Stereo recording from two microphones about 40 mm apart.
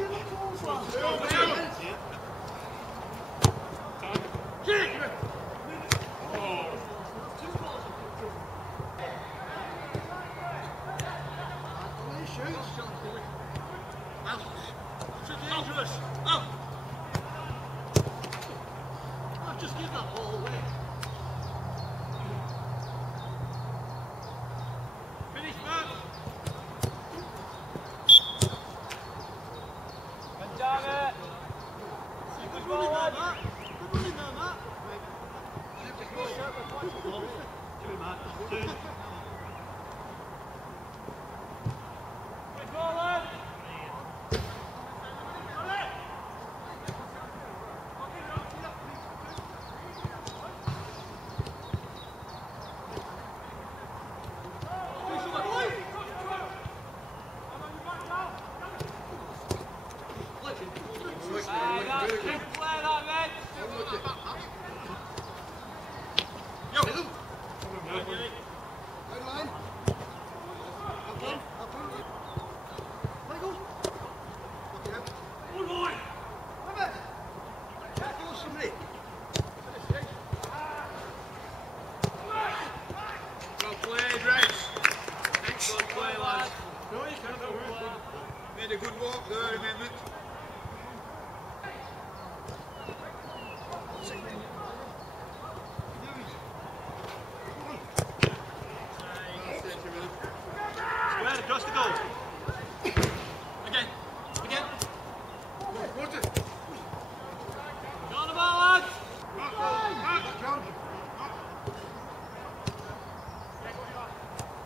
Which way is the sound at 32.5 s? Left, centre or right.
Right.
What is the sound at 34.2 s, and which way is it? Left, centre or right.
Slam, right.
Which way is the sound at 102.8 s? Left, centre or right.
Centre.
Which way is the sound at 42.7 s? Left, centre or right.
Right.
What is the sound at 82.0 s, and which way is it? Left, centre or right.
Basketball bounce, centre.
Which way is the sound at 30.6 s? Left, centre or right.
Right.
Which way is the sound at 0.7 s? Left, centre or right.
Centre.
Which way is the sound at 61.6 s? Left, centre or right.
Centre.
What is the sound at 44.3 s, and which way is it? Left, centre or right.
Arrow, left.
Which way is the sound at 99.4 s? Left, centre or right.
Centre.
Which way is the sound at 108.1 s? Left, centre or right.
Right.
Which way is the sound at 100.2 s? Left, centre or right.
Centre.